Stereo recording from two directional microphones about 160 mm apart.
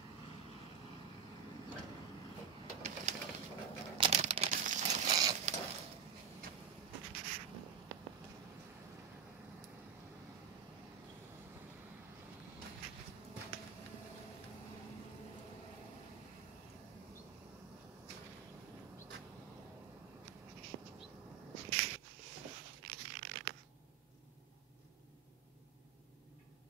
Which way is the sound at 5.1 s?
25° right (ahead or behind).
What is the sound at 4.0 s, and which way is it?
Crumpling, 40° right (ahead or behind).